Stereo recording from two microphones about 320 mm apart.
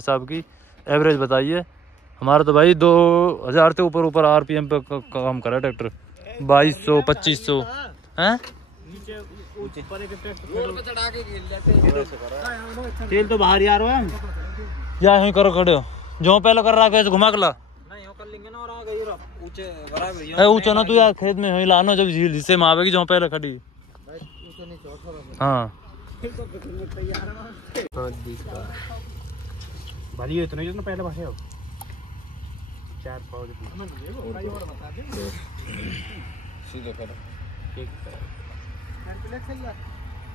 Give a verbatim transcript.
साहब की एवरेज बताइए। हमारा तो भाई दो हजार से ऊपर ऊपर आरपीएम पे काम करा ट्रैक्टर, बाईस सौ पच्चीस सौ है। तेल तो बाहर यार या यहीं करो खड़े हो जो पहले कर रहा है घुमा कला कर लेंगे ना। और ऊंचे ऊंचे ना तू यार खेत में ही लानो जब झील जिससे में आवेगी जो पहले खड़ी। हाँ भली इतने जो पहले भाषा हो चार पाव सीधे करो।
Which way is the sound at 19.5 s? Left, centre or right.
Left.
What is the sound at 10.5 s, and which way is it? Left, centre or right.
Speech, left.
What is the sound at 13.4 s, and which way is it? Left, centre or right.
A man's voice, left.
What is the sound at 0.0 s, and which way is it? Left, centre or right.
Speech, centre.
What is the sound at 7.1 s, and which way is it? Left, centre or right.
Speech, centre.